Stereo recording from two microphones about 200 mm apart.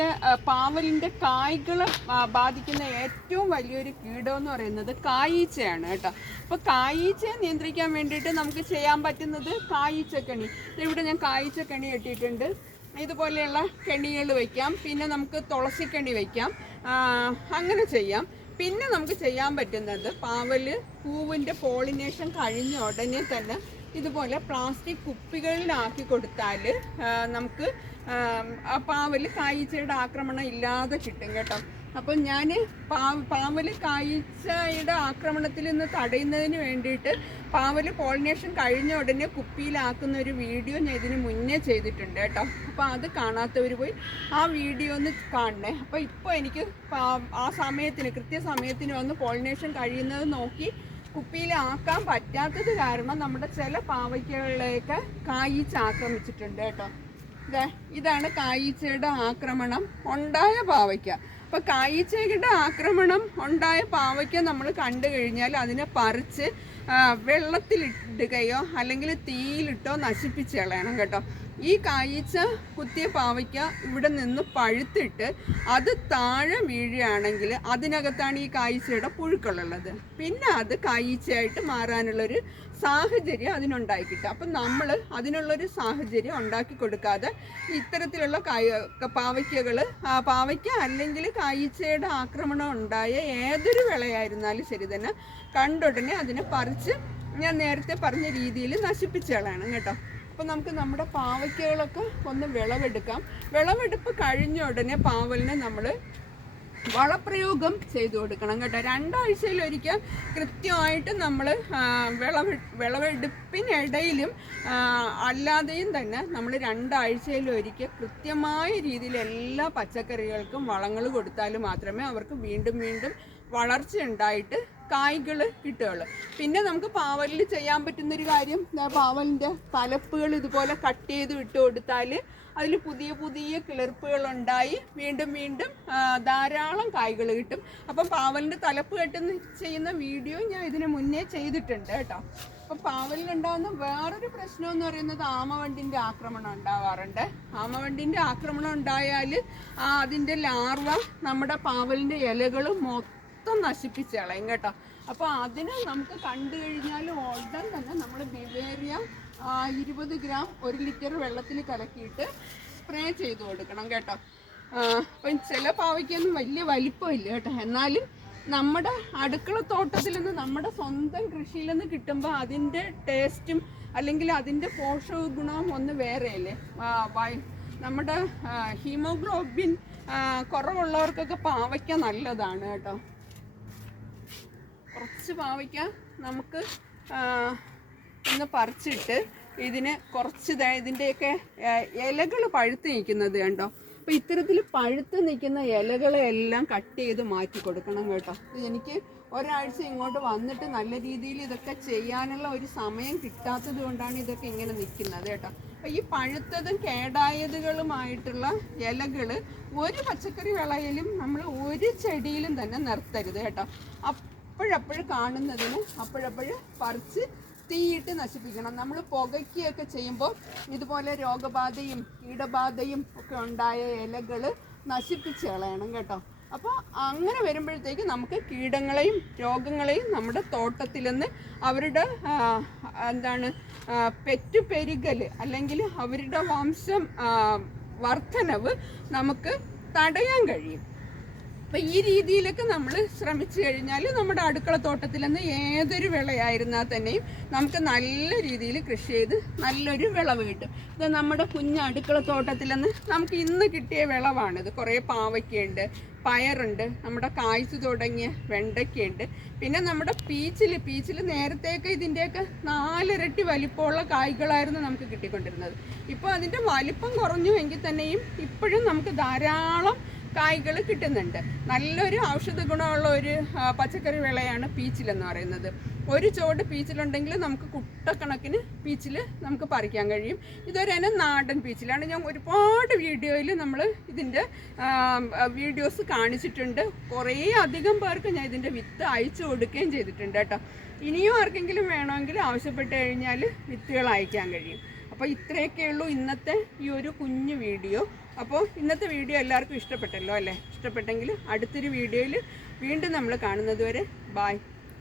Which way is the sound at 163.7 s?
5° right (ahead or behind).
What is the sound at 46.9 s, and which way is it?
A woman's voice, centre (ahead or behind).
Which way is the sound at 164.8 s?
5° right (ahead or behind).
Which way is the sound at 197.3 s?
25° right (ahead or behind).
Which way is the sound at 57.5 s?
Centre (ahead or behind).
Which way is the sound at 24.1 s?
Centre (ahead or behind).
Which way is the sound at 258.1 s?
Centre (ahead or behind).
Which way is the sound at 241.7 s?
Centre (ahead or behind).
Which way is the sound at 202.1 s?
5° right (ahead or behind).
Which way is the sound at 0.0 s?
5° right (ahead or behind).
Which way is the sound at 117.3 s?
Centre (ahead or behind).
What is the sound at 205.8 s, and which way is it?
A woman's voice, centre (ahead or behind).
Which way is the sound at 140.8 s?
Centre (ahead or behind).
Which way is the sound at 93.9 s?
Centre (ahead or behind).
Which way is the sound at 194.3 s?
35° right (ahead or behind).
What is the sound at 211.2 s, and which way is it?
Speech, centre (ahead or behind).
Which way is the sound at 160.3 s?
5° right (ahead or behind).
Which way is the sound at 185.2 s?
Centre (ahead or behind).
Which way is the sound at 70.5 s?
Centre (ahead or behind).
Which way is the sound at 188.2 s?
Centre (ahead or behind).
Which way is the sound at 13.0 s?
Centre (ahead or behind).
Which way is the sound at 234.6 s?
Centre (ahead or behind).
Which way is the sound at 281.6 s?
5° left (ahead or behind).